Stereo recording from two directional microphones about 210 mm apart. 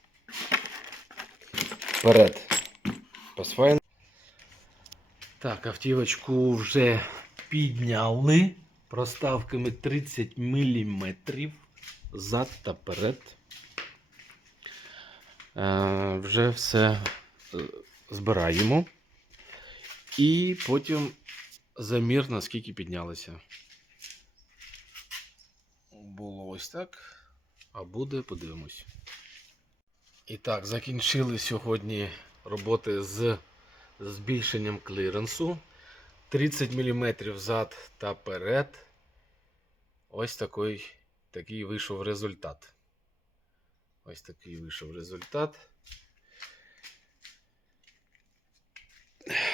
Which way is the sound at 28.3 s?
10° right (ahead or behind).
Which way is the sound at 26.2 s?
5° right (ahead or behind).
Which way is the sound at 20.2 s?
20° right (ahead or behind).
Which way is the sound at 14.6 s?
25° right (ahead or behind).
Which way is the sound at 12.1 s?
15° right (ahead or behind).